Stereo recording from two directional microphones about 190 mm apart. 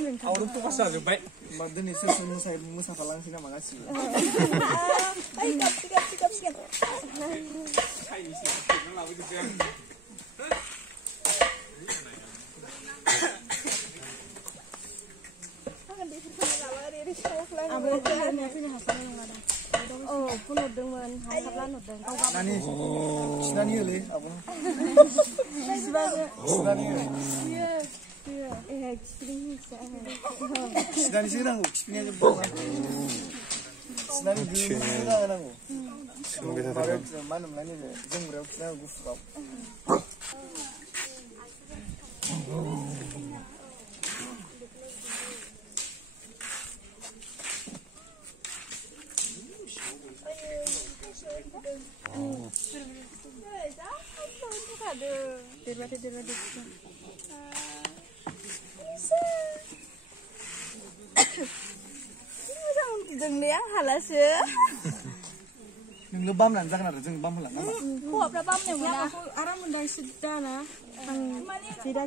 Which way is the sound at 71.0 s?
Centre (ahead or behind).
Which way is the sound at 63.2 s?
15° left (ahead or behind).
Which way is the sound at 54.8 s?
5° right (ahead or behind).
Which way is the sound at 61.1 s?
50° left (ahead or behind).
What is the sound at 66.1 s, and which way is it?
Speech, 60° left (ahead or behind).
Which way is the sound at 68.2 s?
Centre (ahead or behind).